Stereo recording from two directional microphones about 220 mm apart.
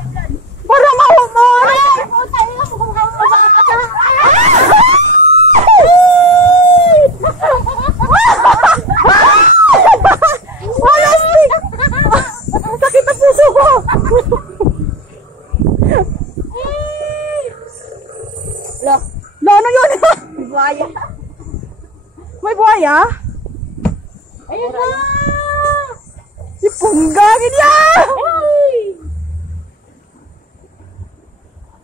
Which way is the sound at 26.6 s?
Centre (ahead or behind).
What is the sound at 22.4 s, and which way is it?
Speech, 5° right (ahead or behind).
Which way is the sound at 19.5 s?
5° left (ahead or behind).